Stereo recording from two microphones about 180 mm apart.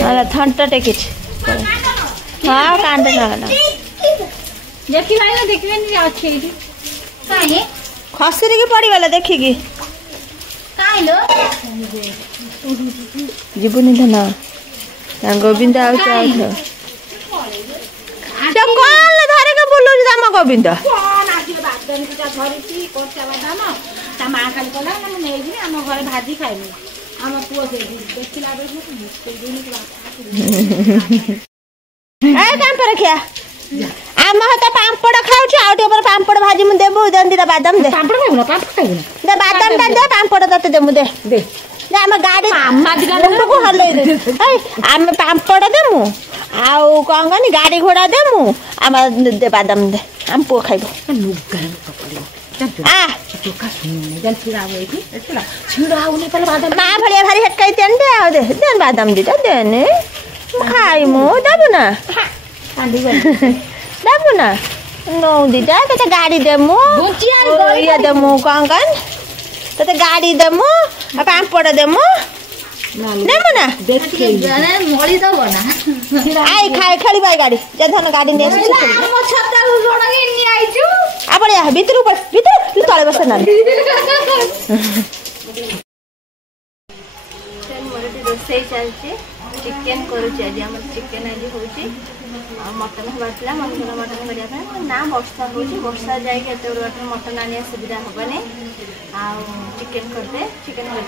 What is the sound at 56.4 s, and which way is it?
A woman's voice, 5° right (ahead or behind).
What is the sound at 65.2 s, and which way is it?
Speech, 10° left (ahead or behind).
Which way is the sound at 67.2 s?
35° right (ahead or behind).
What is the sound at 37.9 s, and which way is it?
Speech, 10° right (ahead or behind).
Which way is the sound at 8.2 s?
15° left (ahead or behind).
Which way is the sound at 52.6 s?
Centre (ahead or behind).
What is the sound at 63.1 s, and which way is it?
Speech, 10° right (ahead or behind).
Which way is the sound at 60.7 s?
10° right (ahead or behind).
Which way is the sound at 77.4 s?
30° right (ahead or behind).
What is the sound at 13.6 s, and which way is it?
Speech, 15° left (ahead or behind).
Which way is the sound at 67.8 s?
Centre (ahead or behind).